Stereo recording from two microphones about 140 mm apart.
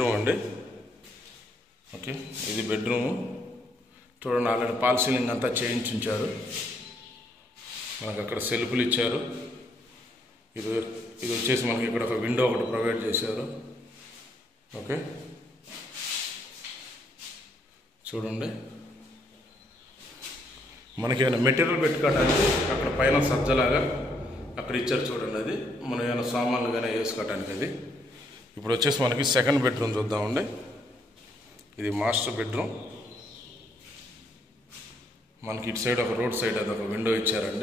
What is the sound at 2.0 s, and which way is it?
A man's voice, 10° right (ahead or behind).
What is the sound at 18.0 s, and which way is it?
A man's voice, 5° right (ahead or behind).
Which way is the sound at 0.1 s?
10° right (ahead or behind).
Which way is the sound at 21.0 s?
30° right (ahead or behind).